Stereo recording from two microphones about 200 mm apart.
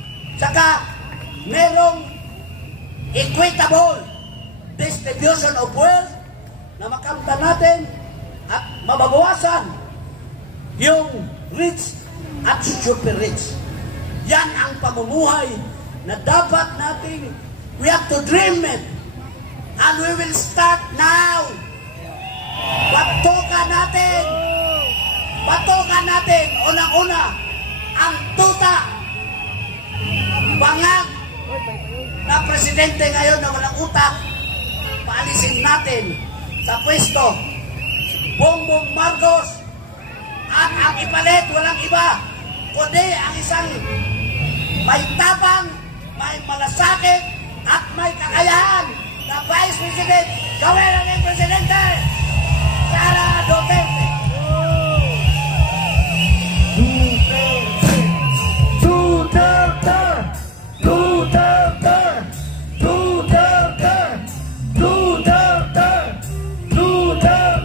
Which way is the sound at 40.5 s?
40° left (ahead or behind).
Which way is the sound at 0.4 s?
40° left (ahead or behind).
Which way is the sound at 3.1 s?
40° left (ahead or behind).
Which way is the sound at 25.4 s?
40° left (ahead or behind).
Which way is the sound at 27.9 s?
40° left (ahead or behind).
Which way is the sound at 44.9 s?
40° left (ahead or behind).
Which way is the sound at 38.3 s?
40° left (ahead or behind).